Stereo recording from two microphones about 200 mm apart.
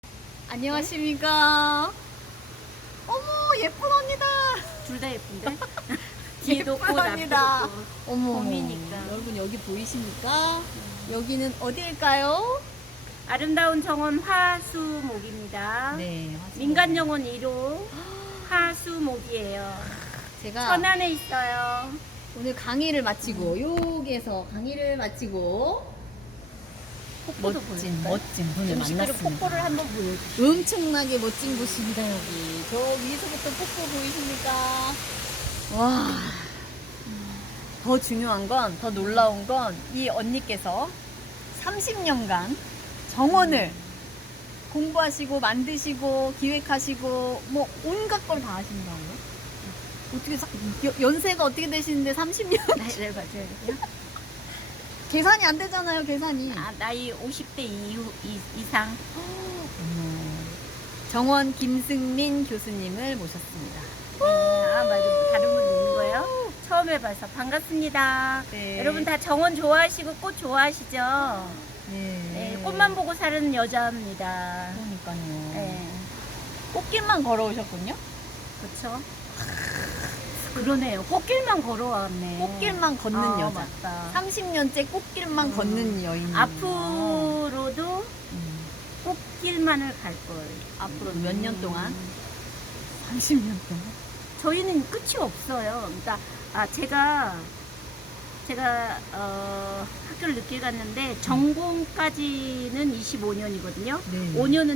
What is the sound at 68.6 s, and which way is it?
Speech, 10° left (ahead or behind).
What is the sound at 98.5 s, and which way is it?
Speech, 5° right (ahead or behind).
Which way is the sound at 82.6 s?
10° left (ahead or behind).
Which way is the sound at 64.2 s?
10° left (ahead or behind).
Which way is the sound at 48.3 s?
10° left (ahead or behind).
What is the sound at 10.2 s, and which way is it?
Speech, 30° left (ahead or behind).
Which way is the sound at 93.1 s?
10° left (ahead or behind).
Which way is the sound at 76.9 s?
10° left (ahead or behind).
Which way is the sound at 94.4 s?
10° right (ahead or behind).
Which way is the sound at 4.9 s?
5° right (ahead or behind).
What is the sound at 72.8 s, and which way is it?
Speech, 10° right (ahead or behind).